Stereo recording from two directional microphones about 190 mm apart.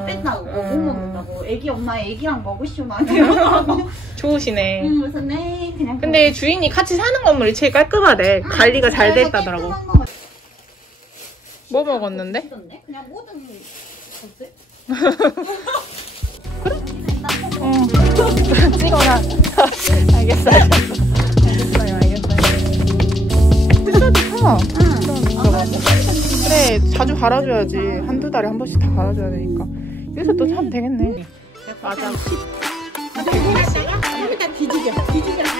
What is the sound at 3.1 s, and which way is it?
A woman's voice, centre (ahead or behind).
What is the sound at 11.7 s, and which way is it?
Speech, 20° left (ahead or behind).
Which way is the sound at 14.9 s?
20° left (ahead or behind).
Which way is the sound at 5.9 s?
5° left (ahead or behind).